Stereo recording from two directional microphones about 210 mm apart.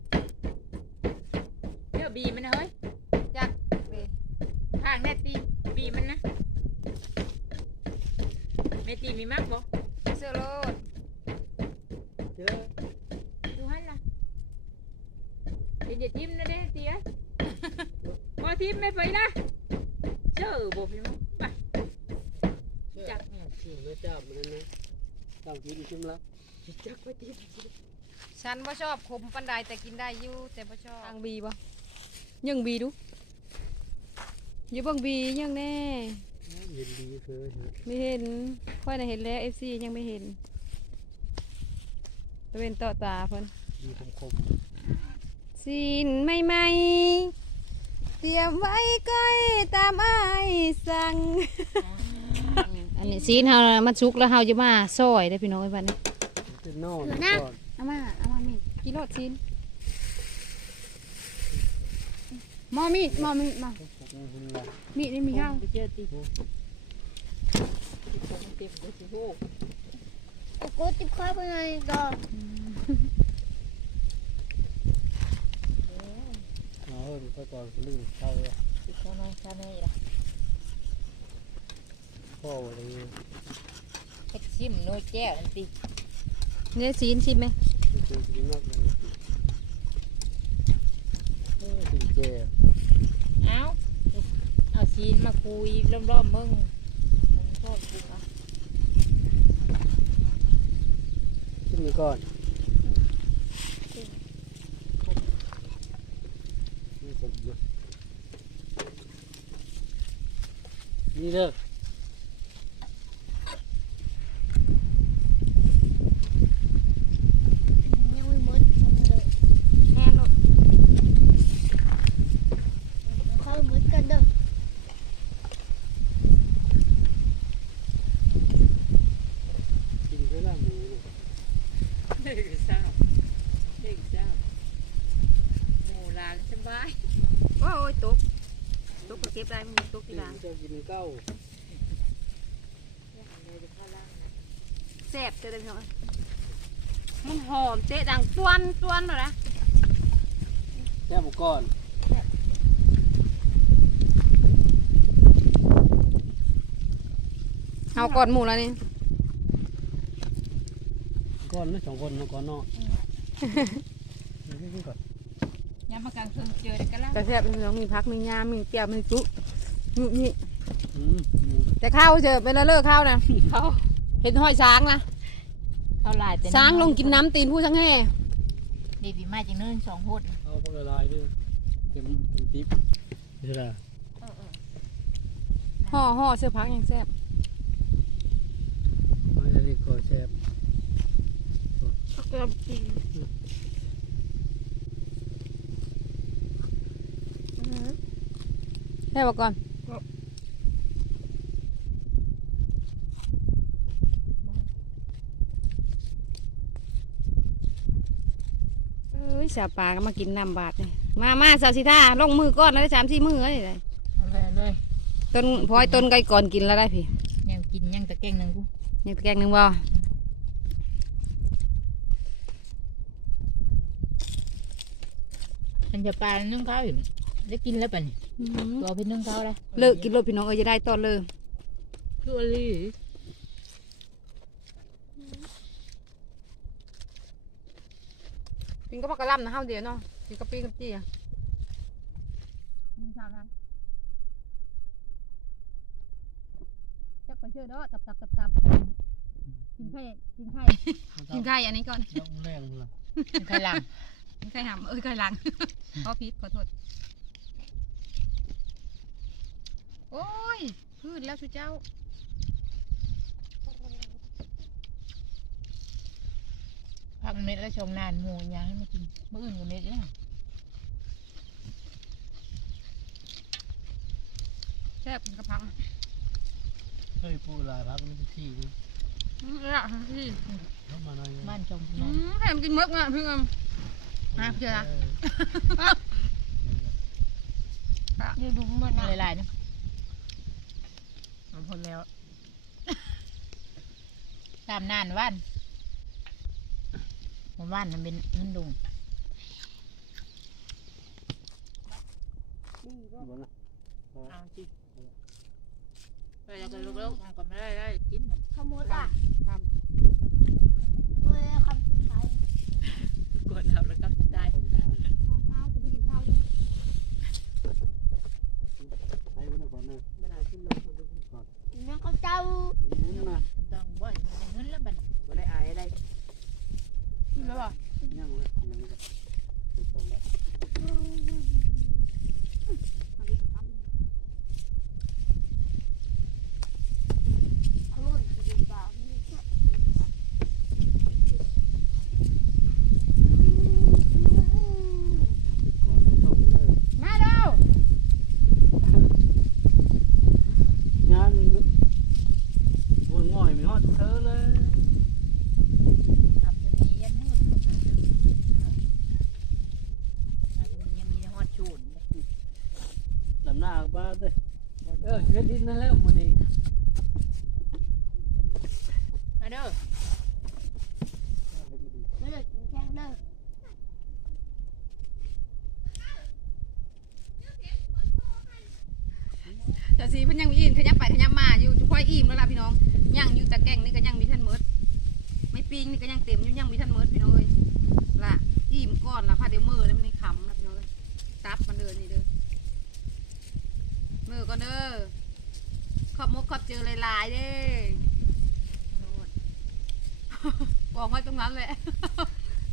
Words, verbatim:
เดี๋ยวบีมันนะเฮ้ยจักทางแน่ตีบีมันนะเมตีมีมากบ่เสื้อโลดเจอดูให้ล่ะเดี๋ยวทิมนะเด้ตีอ่ะพอทิมไม่ไปนะเจอบ่พี่มั้งไปจักเนี่ยไม่จับมันนะต้องกินชิมแล้วจักไปทิมฉันบ่ชอบขมปันไดแต่กินได้อยู่แต่บ่ชอบทางบีบ่ยังบีดูอยู่บังบียังแน่เห็นดีเฟ้อไม่เห็นค่อยน่ะเห็นแล้ว เอฟ ซี ยังไม่เห็นตะเวนต่อตาเพิ่นดีคมๆสินไม่ไม่เตรียมไว้ก้อยตามอ้ายสั่งอันนี้สินเฮามันสุกแล้วเฮาจะมาซอยได้พี่น้องไอ้บัดนี้เป็นนอนนะเอามาเอามามีกิโลสินมอมีมอมีมามีนี่มีข้าวเจอตีโอ้โหติดข้าวไปไงก่อนเอาเฮ้ยไปก่อนลืมข้าวเลยติดข้าวน้อยข้าวน้อยละพ่อวันนี้เฮ็ดชิมโน้ยแก้วอันตีเนี่ยซีนชิมไหมชิมชิมมากเลยชิมแก้วเอาเอาชีนมาคุยรอบๆมึงมึงชอบกูอ่ะชิมไปก่อนนี่ผมดูนี่เด้อเก็บได้มันตกที่ร้านจะกินเก้าแซ่บเจอได้ไหมมันหอมเตะดังต้วนต้วนเลยนะแซ่บหมูก้อนเอาก่อนหมูแล้วนี่ก้อนไม่สองคนนะก้อนเนาะยามมากลางคืนเจอได้กันแล้วแต่แซ่บเรามีพักมียามมีเจียวมีจุนี่นี่แต่ข้าวเจอเป็นเลิกข้าวนะเขาเห็นห้อยช้างนะเขาลายช้างลงกินน้ำตีนผู้ช้างแห่ดีปีใหม่จังเนินสองหุ่นเอาพวกละลายด้วยเต็มติ๊บใช่ไหมห่อห่อเสื้อพักยังแซ่บมันจะรีบก่อแซ่บแซ่บจริงได้บอกก่อน เอ้ยสาปลาก็มากินน้ำบาดนี่มามาสาวสิท่าลงมือก้อนแล้วสามสี่มือเลยเลยเลยต้นพลอยต้นไก่ก่อนกินแล้วได้พี่แนวกินยังตะแกงหนึ่งกูยังตะแกงหนึ่งบ่มันจะปลานึ่งข้าวอยู่ได้กินแล้วป่ะนี่ตัวพี่นึ่งข้าวแล้วเลิกกินรถพี่น้องเอ้ยจะได้ตอนเลยตัวลีปิงก็ปลากระลำนะข้าวเดียวเนาะปิงกะปิกับจี้อ่ะจักไปเชื่อเด้อจับจับจับจับกินไข่กินไข่กินไข่อันนี้ก่อนแรงเลยกินไข่ลังกินไข่หำเอ้ยไข่ลังขอพิษขอโทษโอ้ยพืชแล้วชูเจ้าพักเม็ดแล้วชงนานหมูยางให้มากินเมื่ออื่นกับเม็ดเนี่ยแซ่บกระพังเฮ้ยพูดลายพักมันเป็นที่ดิละที่บ้านจงแถมกินมึกอ่ะพี่เอิมมาเจอละนี่ดูมันลายๆนะมันพ้นแล้วตามนานว่านผมว่านมันเป็นเงินดุงเอาจิไปแล้วก็ลูกๆก็ไม่ได้ได้กินขโมยอ่ะทำเมื่อคำสุดท้ายกดเอาแล้วก็กินได้ข้าวจะไปกินข้าวดิไปวันนี้ก่อนเลยไม่ได้กินเลยก่อนกินน้ำข้าวเจ้าเงินมาต้องบ่อยเงินแล้วบัดไม่ได้อายได้กินแล้วป่ะยังเลยยังเลยเออเฮ็ดดินนั่นแล้วมันนี่มาเด้อไม่ได้กินแค่เด้อแต่สีมันยังมีอิ่มขยับไปขยับมาอยู่ค่อยอิ่มแล้วล่ะพี่น้องย่างอยู่ตะแกงนี่ก็ยังมีท่านมืดไม่ปิ้งนี่ก็ยังเต็มอยู่ยังมีท่านมืดพี่น้องเลยละอิ่มก้อนละพาเดี๋ยวมือแล้วมันนี่ขำนะพี่น้องเลยตับมันเดินนี่เด้อมือก่อนเด้อขอบมุกขอบเจอลายๆเด้บอกไว้ตรงนั้นแหละ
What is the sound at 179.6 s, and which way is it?
Speech, 10° right (ahead or behind).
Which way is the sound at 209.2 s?
30° left (ahead or behind).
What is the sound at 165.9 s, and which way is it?
Speech, 30° right (ahead or behind).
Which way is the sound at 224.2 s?
40° left (ahead or behind).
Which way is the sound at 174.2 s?
20° left (ahead or behind).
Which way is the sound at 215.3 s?
35° left (ahead or behind).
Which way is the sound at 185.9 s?
25° left (ahead or behind).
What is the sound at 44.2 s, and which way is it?
Speech, 20° left (ahead or behind).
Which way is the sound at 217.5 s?
35° right (ahead or behind).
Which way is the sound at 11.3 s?
45° right (ahead or behind).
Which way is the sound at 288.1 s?
40° right (ahead or behind).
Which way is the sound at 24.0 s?
45° right (ahead or behind).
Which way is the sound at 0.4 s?
45° right (ahead or behind).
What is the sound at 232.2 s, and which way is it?
Speech, 50° right (ahead or behind).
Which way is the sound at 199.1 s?
20° left (ahead or behind).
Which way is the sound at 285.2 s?
35° right (ahead or behind).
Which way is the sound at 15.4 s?
50° right (ahead or behind).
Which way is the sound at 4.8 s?
55° right (ahead or behind).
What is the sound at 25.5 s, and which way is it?
Speech, 40° right (ahead or behind).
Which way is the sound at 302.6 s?
15° left (ahead or behind).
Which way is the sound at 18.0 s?
50° right (ahead or behind).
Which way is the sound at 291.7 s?
35° right (ahead or behind).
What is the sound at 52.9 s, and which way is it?
Speech, 25° right (ahead or behind).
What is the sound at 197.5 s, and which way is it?
Wild animals, 10° right (ahead or behind).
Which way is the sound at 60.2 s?
45° left (ahead or behind).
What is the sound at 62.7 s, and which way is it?
Speech, 5° right (ahead or behind).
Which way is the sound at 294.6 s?
5° right (ahead or behind).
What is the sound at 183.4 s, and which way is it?
Speech, 40° left (ahead or behind).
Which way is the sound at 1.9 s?
55° right (ahead or behind).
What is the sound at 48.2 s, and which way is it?
Child singing, 15° left (ahead or behind).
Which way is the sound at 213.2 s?
35° left (ahead or behind).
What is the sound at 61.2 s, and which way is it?
Boat, 45° left (ahead or behind).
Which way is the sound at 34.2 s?
10° left (ahead or behind).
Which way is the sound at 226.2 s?
30° right (ahead or behind).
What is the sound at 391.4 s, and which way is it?
Speech, 5° right (ahead or behind).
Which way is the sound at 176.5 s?
20° left (ahead or behind).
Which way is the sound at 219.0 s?
45° left (ahead or behind).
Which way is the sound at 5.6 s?
55° right (ahead or behind).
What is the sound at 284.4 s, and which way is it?
Speech, 35° right (ahead or behind).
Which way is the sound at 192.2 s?
5° right (ahead or behind).